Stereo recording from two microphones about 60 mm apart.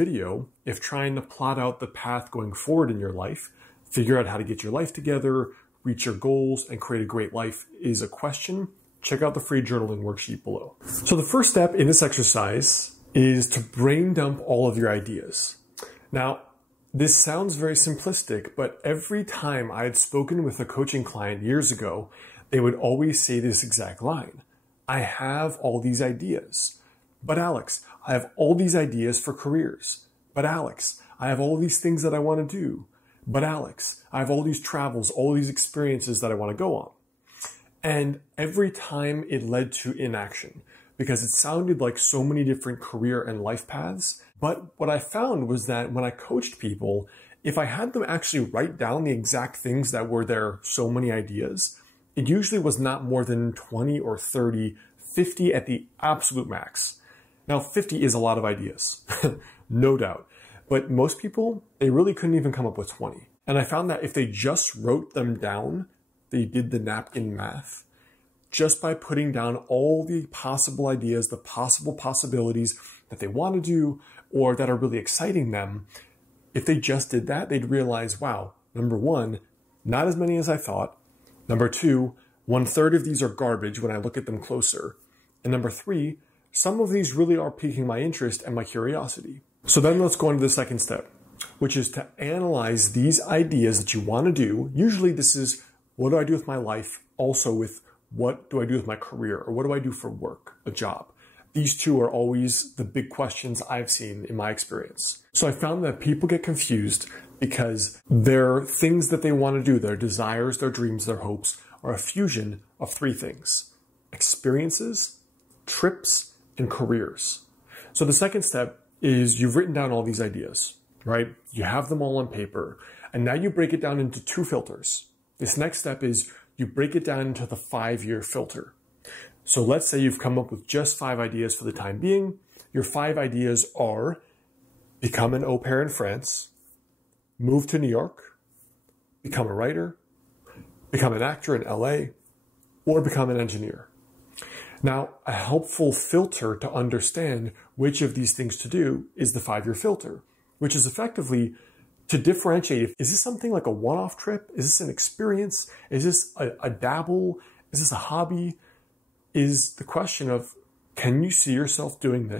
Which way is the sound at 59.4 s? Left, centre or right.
Left.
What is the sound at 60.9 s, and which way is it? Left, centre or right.
Speech, left.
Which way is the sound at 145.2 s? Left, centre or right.
Left.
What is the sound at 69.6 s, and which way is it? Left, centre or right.
A man's voice, left.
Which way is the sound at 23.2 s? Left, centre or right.
Left.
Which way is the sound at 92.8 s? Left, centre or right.
Left.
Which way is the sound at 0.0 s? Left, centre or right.
Left.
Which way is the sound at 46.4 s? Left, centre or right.
Left.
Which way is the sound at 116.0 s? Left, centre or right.
Left.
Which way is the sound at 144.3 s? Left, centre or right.
Left.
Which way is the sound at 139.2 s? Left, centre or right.
Left.